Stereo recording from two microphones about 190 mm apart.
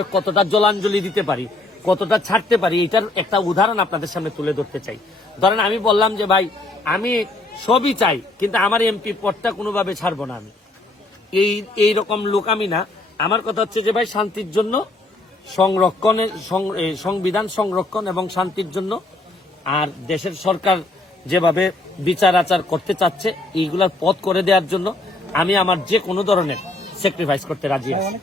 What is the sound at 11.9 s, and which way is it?
Speech, 30° left (ahead or behind).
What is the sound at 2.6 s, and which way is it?
Speech, 25° left (ahead or behind).